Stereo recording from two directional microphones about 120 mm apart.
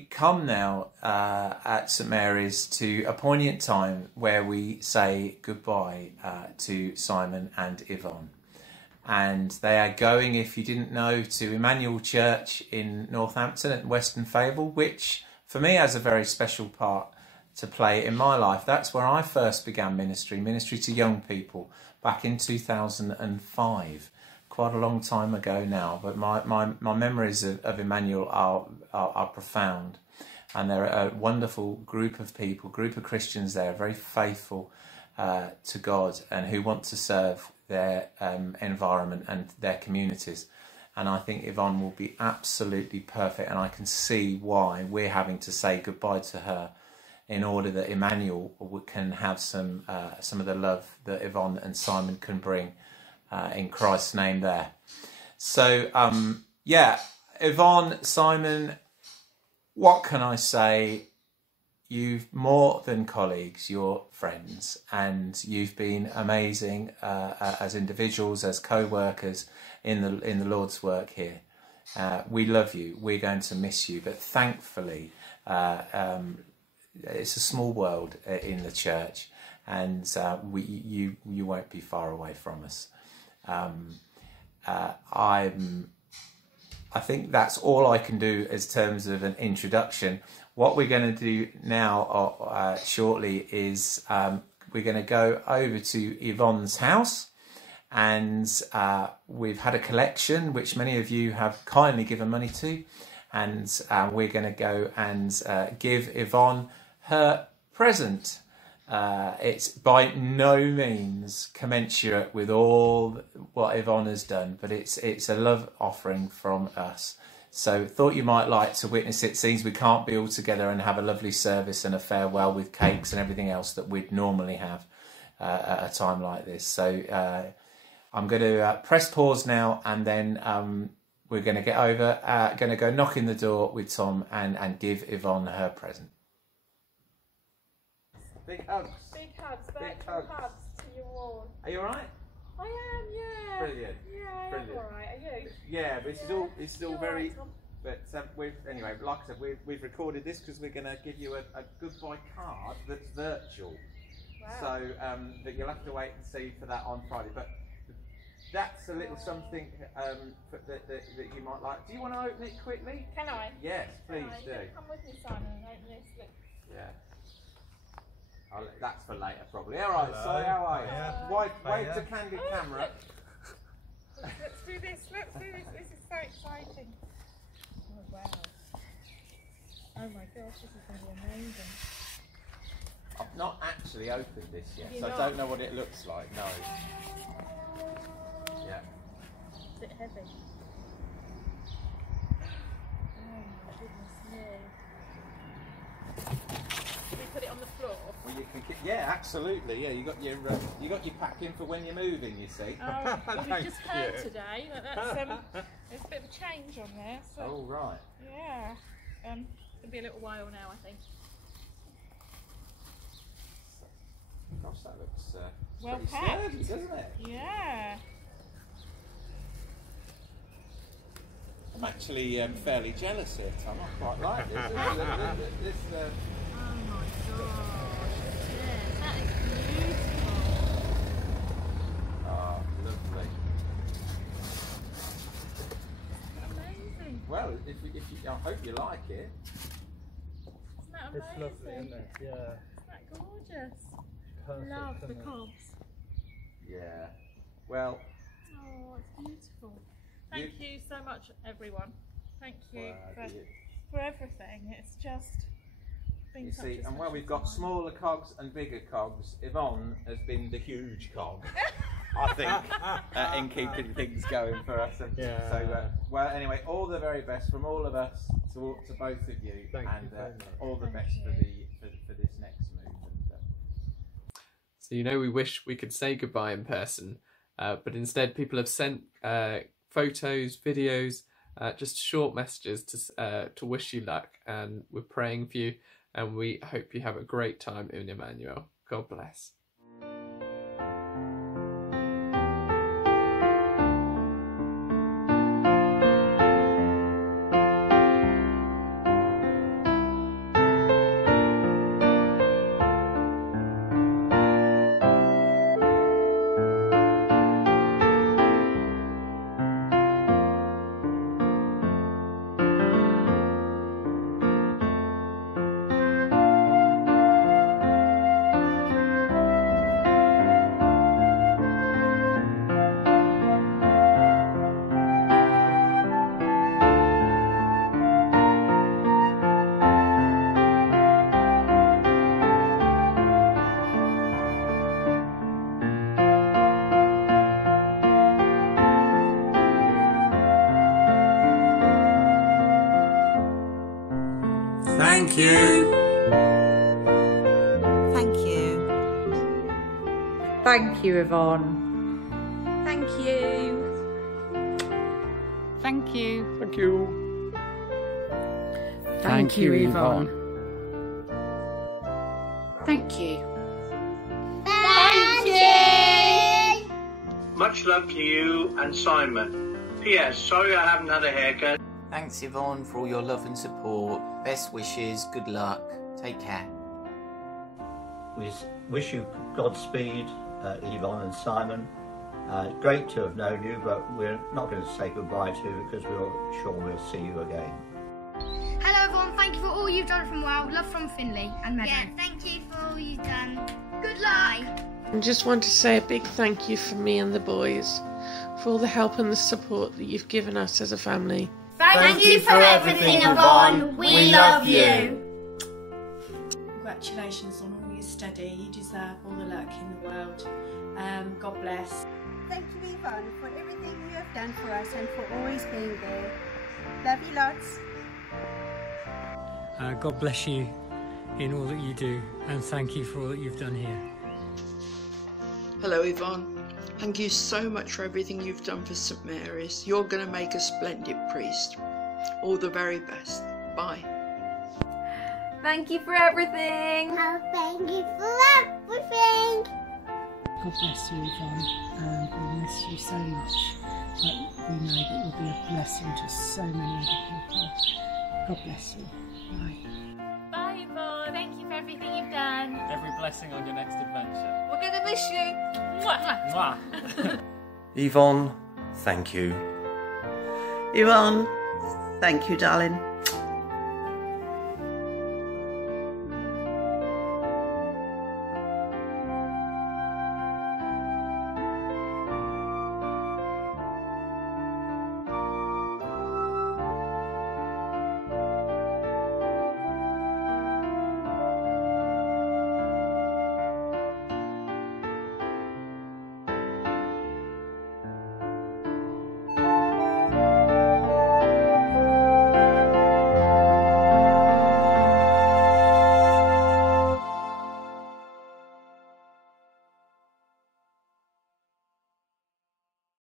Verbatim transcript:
come now uh, at St Mary's to a poignant time where we say goodbye uh, to Simon and Yvonne. And they are going, if you didn't know, to Emmanuel Church in Northampton at Weston Fable, which for me has a very special part to play in my life. That's where I first began ministry, ministry to young people, back in two thousand five. Quite a long time ago now, but my, my, my memories of, of Emmanuel are, are, are profound. And they're a wonderful group of people, group of Christians there, very faithful uh, to God and who want to serve their um, environment and their communities. And I think Yvonne will be absolutely perfect, and I can see why we're having to say goodbye to her in order that Emmanuel can have some, uh, some of the love that Yvonne and Simon can bring Uh, in Christ's name there. So, um, yeah, Yvonne, Simon, what can I say? You've more than colleagues, you're friends, and you've been amazing uh, as individuals, as co-workers in the, in the Lord's work here. Uh, we love you, we're going to miss you, but thankfully, uh, um, it's a small world in the church, and uh, we, you, you won't be far away from us. Um, uh, I'm, I think that's all I can do as terms of an introduction. What we're going to do now uh, shortly is um, we're going to go over to Yvonne's house, and uh, we've had a collection which many of you have kindly given money to, and uh, we're going to go and uh, give Yvonne her present. Uh, it's by no means commensurate with all what Yvonne has done, but it's it's a love offering from us. So thought you might like to witness it. Seems we can't be all together and have a lovely service and a farewell with cakes and everything else that we'd normally have uh, at a time like this. So uh, I'm going to uh, press pause now, and then um, we're going to get over, uh, going to go knock in the door with Tom and, and give Yvonne her present. Big hugs. Big hugs. Big hugs. hugs to you all. Are you alright? I am, yeah. Brilliant. Yeah, Brilliant. I'm alright. Are you? Yeah, but this yeah. is all this is all You're very. Right, but um, we've anyway, like I said, we've we've recorded this because we're going to give you a, a goodbye card that's virtual. Wow. So um, that you'll have to wait and see for that on Friday. But that's a little something um, that, that that you might like. Do you want to open it quickly? Can I? Yes, please I? do. Come with me, Simon, and open this. Look. Yeah. I'll, that's for later, probably. All right. Hello. So how are you? Yeah. Wave, wave to candid oh, camera. Let's, let's do this. Let's do this. This is so exciting. Oh wow! Oh my gosh, this is going to be amazing. I've not actually opened this yet, so not? I don't know what it looks like. No. Yeah. It's a bit heavy. Oh my goodness me. Can we put it on the floor? Well, you can, yeah, absolutely. Yeah, you got your uh, you got your packing for when you're moving. You see. Oh, well, we just heard you. today that that's, um, there's a bit of a change on there. So, oh right. Yeah. Um, it'll be a little while now, I think. Gosh, that looks uh, well pretty packed, sturdy, doesn't it? Yeah. I'm actually um, fairly jealous here, Tom. I quite like this. this, this uh, oh my gosh, yes, that is beautiful. Oh, lovely. Amazing. Well, if, if you, I hope you like it. Isn't that amazing? It's lovely, isn't it? Yeah. Isn't that gorgeous? Perfect, love the cobs. Yeah. Well. Oh, it's beautiful. Thank you, you so much, everyone. Thank you for, for everything. It's just been you such see, a and where we've got time. Smaller cogs and bigger cogs, Yvonne has been the huge cog, I think, uh, in keeping things going for us. And yeah. So, uh, well, anyway, all the very best from all of us to, to both of you, Thank and you uh, all the Thank best you. for the for, for this next move. And, uh... So you know, we wish we could say goodbye in person, uh, but instead people have sent uh, photos, videos. Uh, just short messages to uh, to wish you luck, and we're praying for you, and we hope you have a great time in Emmanuel. God bless. Thank you. Thank you. Thank you, Yvonne. Thank you. Thank you. Thank you. Thank you, Yvonne. Thank you. Thank you. Much love to you and Simon. P S Sorry I haven't had a haircut. Thanks, Yvonne, for all your love and support. Best wishes, good luck, take care. We wish you Godspeed, uh, Yvonne and Simon. Uh, great to have known you, but we're not going to say goodbye to you because we're sure we'll see you again. Hello everyone, thank you for all you've done from WOW. Love from Finley and Meadow. Yeah, thank you for all you've done. Good luck. I just want to say a big thank you from me and the boys for all the help and the support that you've given us as a family. Thank, Thank you for everything, Yvonne. We, we love you. Congratulations on all your study. You deserve all the luck in the world. Um, God bless. Thank you, Yvonne, for everything you have done for us and for always being there. Love you lots. Uh, God bless you in all that you do, and thank you for all that you've done here. Hello, Yvonne. Thank you so much for everything you've done for St Mary's. You're going to make a splendid priest. All the very best. Bye. Thank you for everything. Oh, thank you for everything. God bless you, Yvonne. Um, we miss you so much, but we know that you'll be a blessing to so many other people. God bless you. Bye. Bye, Yvonne. Thank you for everything you've done. Every blessing on your next adventure. We're going to miss you. Mwah. Mwah. Yvonne, thank you. Yvonne, thank you, darling.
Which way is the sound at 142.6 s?
20° left (ahead or behind).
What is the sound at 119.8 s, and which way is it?
Speech, 30° right (ahead or behind).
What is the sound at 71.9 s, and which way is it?
Speech, 25° right (ahead or behind).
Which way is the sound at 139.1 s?
20° left (ahead or behind).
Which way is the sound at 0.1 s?
25° right (ahead or behind).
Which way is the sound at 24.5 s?
25° right (ahead or behind).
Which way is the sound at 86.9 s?
25° right (ahead or behind).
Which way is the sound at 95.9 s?
30° right (ahead or behind).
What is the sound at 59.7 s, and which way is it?
Speech, 30° right (ahead or behind).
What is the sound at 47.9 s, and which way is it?
Speech, 25° right (ahead or behind).